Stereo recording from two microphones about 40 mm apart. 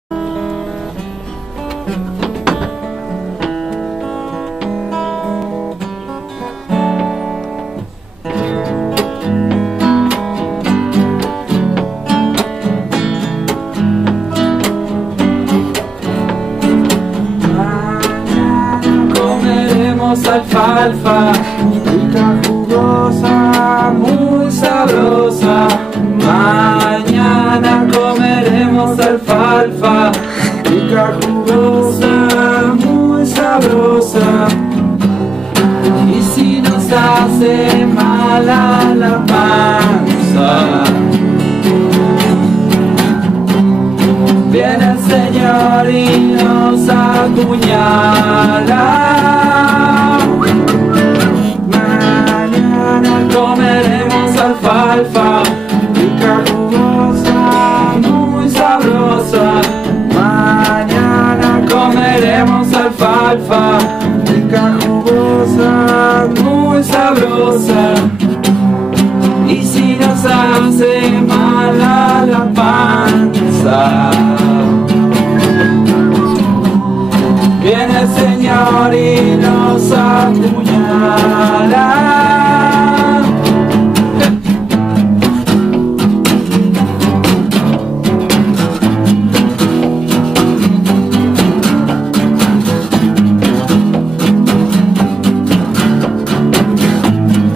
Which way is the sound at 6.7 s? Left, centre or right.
Centre.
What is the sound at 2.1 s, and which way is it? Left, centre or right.
Music, centre.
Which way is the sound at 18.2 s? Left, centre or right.
Centre.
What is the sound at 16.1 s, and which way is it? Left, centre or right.
Music, centre.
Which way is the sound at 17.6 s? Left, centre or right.
Centre.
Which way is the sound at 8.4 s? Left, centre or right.
Centre.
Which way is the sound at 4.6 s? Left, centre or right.
Centre.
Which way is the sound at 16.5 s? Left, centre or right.
Centre.